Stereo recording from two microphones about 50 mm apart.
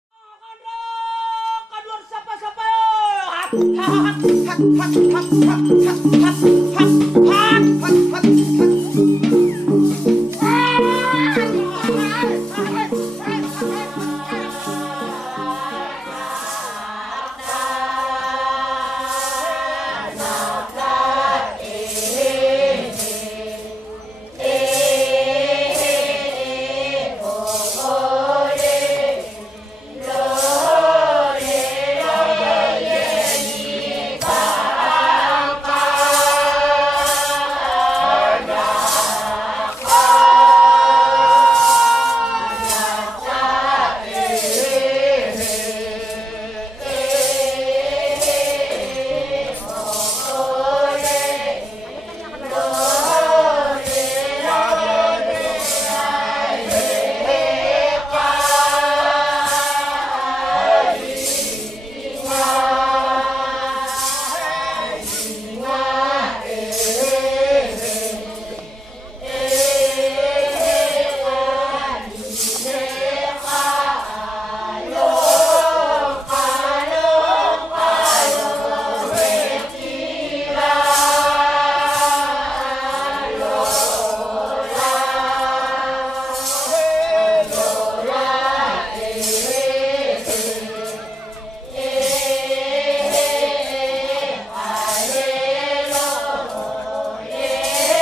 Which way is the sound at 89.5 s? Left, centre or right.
Centre.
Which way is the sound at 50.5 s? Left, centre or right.
Centre.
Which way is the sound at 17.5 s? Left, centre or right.
Centre.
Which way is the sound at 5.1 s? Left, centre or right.
Centre.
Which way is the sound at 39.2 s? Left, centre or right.
Centre.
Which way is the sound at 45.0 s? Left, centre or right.
Centre.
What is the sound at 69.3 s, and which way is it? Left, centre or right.
Music, centre.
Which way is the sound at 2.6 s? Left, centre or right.
Centre.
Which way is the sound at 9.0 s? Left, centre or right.
Left.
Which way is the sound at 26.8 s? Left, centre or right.
Centre.